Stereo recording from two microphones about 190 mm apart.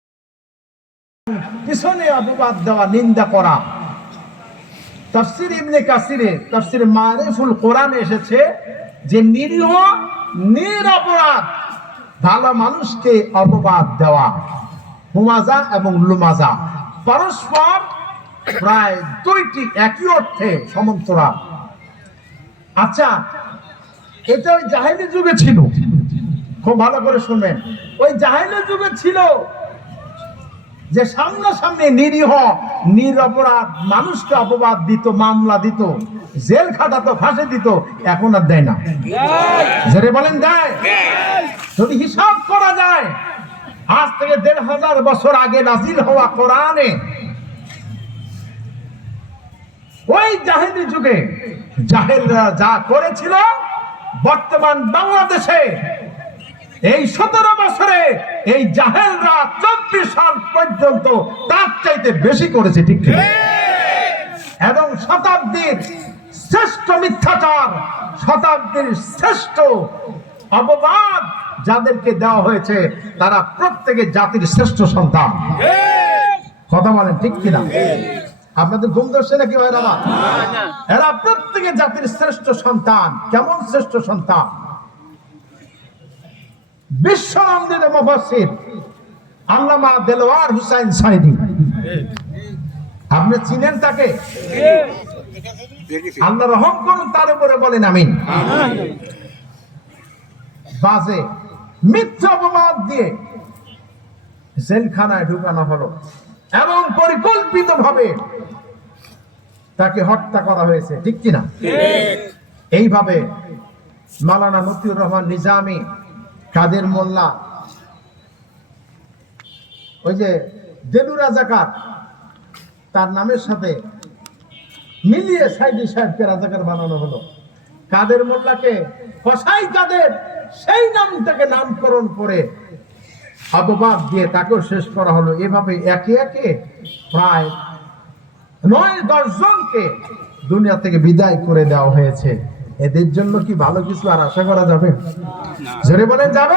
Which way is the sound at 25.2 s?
65° right (ahead or behind).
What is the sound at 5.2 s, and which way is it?
A man's voice, 70° right (ahead or behind).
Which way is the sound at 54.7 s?
65° right (ahead or behind).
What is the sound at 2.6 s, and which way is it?
A man's voice, 70° right (ahead or behind).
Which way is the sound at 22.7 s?
70° right (ahead or behind).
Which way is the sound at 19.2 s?
65° right (ahead or behind).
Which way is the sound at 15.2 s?
70° right (ahead or behind).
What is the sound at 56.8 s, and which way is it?
A man's voice, 65° right (ahead or behind).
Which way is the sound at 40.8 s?
50° right (ahead or behind).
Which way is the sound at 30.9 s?
70° right (ahead or behind).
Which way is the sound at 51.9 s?
70° right (ahead or behind).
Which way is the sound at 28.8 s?
70° right (ahead or behind).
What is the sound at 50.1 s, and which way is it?
A man's voice, 70° right (ahead or behind).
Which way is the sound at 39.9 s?
70° right (ahead or behind).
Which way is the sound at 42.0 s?
70° right (ahead or behind).